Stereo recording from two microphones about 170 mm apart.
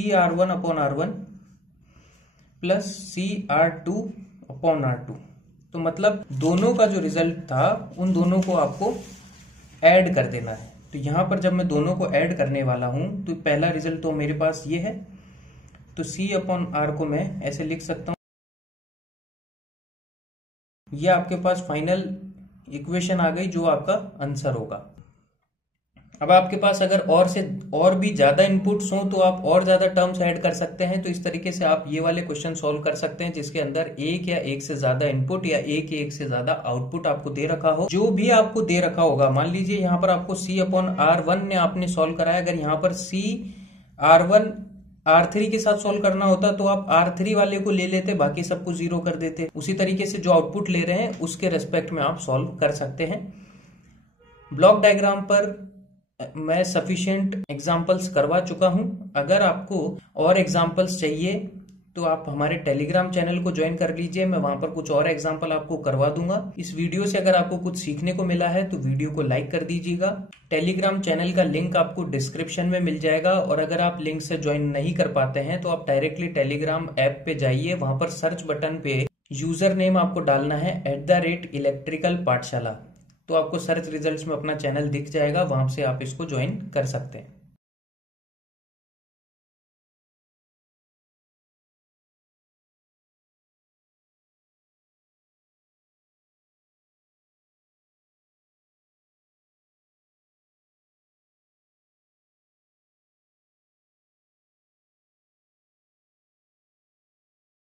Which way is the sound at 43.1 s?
40° left (ahead or behind).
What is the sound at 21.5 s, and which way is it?
Speech, 40° left (ahead or behind).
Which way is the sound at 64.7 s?
45° left (ahead or behind).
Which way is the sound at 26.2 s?
50° left (ahead or behind).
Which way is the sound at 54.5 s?
45° left (ahead or behind).